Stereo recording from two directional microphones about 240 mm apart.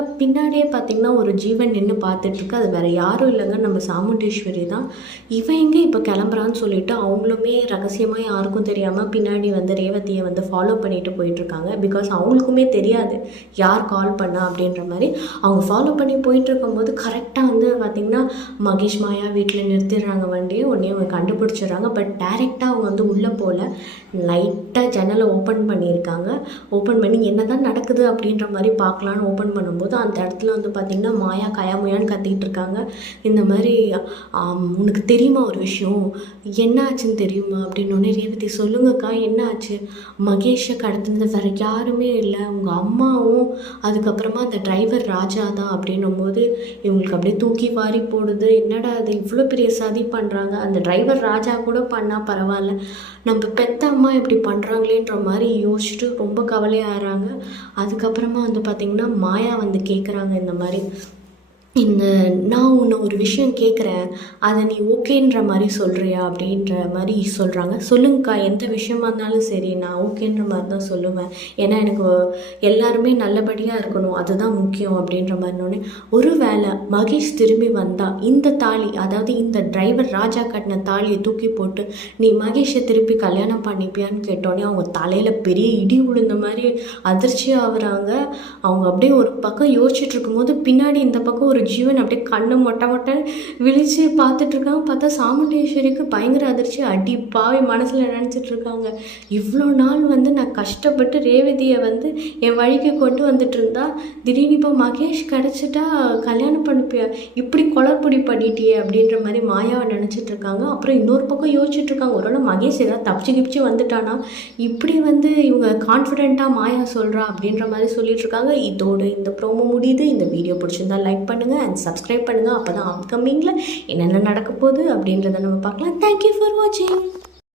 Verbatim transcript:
பின்னாடியே பார்த்திங்கன்னா ஒரு ஜீவன் நின்று பார்த்துட்ருக்கு. அது வேறு யாரும் இல்லைங்க, நம்ம சாமுண்டீஸ்வரி தான். இவன் எங்கே இப்போ கிளம்புறான்னு சொல்லிட்டு அவங்களுமே ரகசியமாக யாருக்கும் தெரியாமல் பின்னாடி வந்து ரேவதியை வந்து ஃபாலோ பண்ணிட்டு போயிட்டுருக்காங்க. பிகாஸ் அவங்களுக்குமே தெரியாது யார் கால் பண்ணா அப்படின்ற மாதிரி. அவங்க ஃபாலோ பண்ணி போயிட்டுருக்கும்போது கரெக்டாக வந்து பார்த்திங்கன்னா மகேஷ் மாயா வீட்டில் நிறுத்திடுறாங்க வண்டியை. உடனே அவங்க கண்டுபிடிச்சிடுறாங்க. பட் டேரெக்டாக அவங்க வந்து உள்ளே போல் லைட்டாக ஜன்னலை ஓப்பன் பண்ணியிருக்காங்க. ஓப்பன் பண்ணி என்ன தான் நடக்குது அப்படின்ற மாதிரி பார்க்கலான்னு ஓப்பன் பண்ணும்போது அந்த இடத்துல வந்து பார்த்திங்கன்னா மாயா கயாமுயான்னு கத்திக்கிட்டு இருக்காங்க. இந்த மாதிரி உனக்கு தெரியுமா ஒரு விஷயம், என்ன ஆச்சுன்னு தெரியுமா அப்படின்னோடனே ரேவதி சொல்லுங்கக்கா என்ன ஆச்சு? மகேஷை கடத்துனது வேறு யாருமே இல்லை, உங்கள் அம்மாவும் அதுக்கப்புறமா அந்த டிரைவர் ராஜா தான் அப்படின்னும் போது இவங்களுக்கு அப்படியே தூக்கி வாரி போடுது. என்னடா அது இவ்வளோ பெரிய சதி பண்ணுறாங்க, அந்த டிரைவர் ராஜா கூட பண்ணால் பரவாயில்ல, நம்ம பெத்த அம்மா இப்படி பண்ணுறாங்களேன்ற மாதிரி யோசிச்சுட்டு ரொம்ப கவலையாகிறாங்க. அதுக்கப்புறமா வந்து பார்த்திங்கன்னா மாயா வந்து கேட்குறாங்க இந்த மாதிரி, இந்த நான் உன்னை ஒரு விஷயம் கேட்குறேன், அதை நீ ஓகேன்ற மாதிரி சொல்கிறியா அப்படின்ற மாதிரி சொல்கிறாங்க. சொல்லுங்கக்கா, எந்த விஷயமா இருந்தாலும் சரி நான் ஓகேன்ற மாதிரி தான் சொல்லுவேன், ஏன்னா எனக்கு எல்லாருமே நல்லபடியாக இருக்கணும், அதுதான் முக்கியம் அப்படின்ற மாதிரினோடனே, ஒரு வேளை மகேஷ் திரும்பி வந்தால் இந்த தாலி, அதாவது இந்த டிரைவர் ராஜா கட்டின தாலியை தூக்கி போட்டு நீ மகேஷை திருப்பி கல்யாணம் பண்ணிப்பியான்னு கேட்டோடனே அவங்க தலையில் பெரிய இடி விழுந்த மாதிரி அதிர்ச்சியாக ஆகுறாங்க. அவங்க அப்படியே ஒரு பக்கம் யோசிச்சுட்டு இருக்கும்போது பின்னாடி இந்த பக்கம் ஒரு ஜீவன் அப்படியே கண்ணு மொட்டை மொட்டை விழிச்சு பார்த்துட்டு இருக்காங்க. பார்த்தா சாமுண்டீஸ்வரிக்கு பயங்கர அதிர்ச்சி, அடி பாவி மனசில் நினச்சிட்டு இருக்காங்க. இவ்வளோ நாள் வந்து நான் கஷ்டப்பட்டு ரேவதியை வந்து என் வழிக்கு கொண்டு வந்துட்டு இருந்தா, திடீர்னு இப்போ மகேஷ் கிடச்சிட்டா கல்யாணம் பண்ணிப்பியா, இப்படி குளறுபடி பண்ணிட்டியே அப்படின்ற மாதிரி மாயாவை நினச்சிட்டு இருக்காங்க. அப்புறம் இன்னொரு பக்கம் யோசிச்சுட்டு இருக்காங்க, ஒருவேளை மகேஷ் ஏதாவது தப்பிச்சு கிப்பிச்சு வந்துட்டானா, இப்படி வந்து இவங்க கான்ஃபிடென்ட்டாக மாயா சொல்கிறா அப்படின்ற மாதிரி சொல்லிட்டு இருக்காங்க. இதோட இந்த ப்ரோமோ முடியுது. இந்த வீடியோ பிடிச்சிருந்தா லைக் பண்ணுங்கள் அண்ட் சப்ஸ்கிரைப் பண்ணுங்கள். அப்போ தான் அப்கமிங்கில் என்னென்ன நடக்க போகுது அப்படின்றத நம்ம பார்க்கலாம். தேங்க்யூ ஃபார் வாட்சிங்.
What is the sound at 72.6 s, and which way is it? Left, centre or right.
A woman's voice, right.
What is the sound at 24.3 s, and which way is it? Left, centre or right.
A woman's voice, right.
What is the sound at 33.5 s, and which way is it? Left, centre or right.
A woman's voice, right.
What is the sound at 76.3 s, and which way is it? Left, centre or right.
A woman's voice, right.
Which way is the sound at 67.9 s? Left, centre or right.
Right.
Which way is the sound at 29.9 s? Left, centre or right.
Right.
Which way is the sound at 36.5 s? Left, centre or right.
Right.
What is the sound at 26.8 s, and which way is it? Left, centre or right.
A woman's voice, right.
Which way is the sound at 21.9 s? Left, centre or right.
Right.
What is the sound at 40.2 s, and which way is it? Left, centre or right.
A woman's voice, right.